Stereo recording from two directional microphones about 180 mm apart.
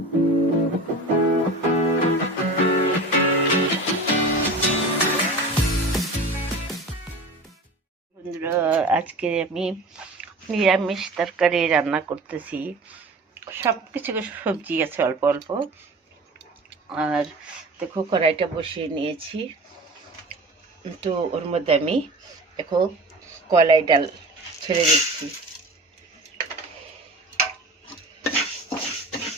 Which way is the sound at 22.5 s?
25° right (ahead or behind).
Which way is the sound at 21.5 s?
35° right (ahead or behind).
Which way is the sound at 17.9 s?
30° right (ahead or behind).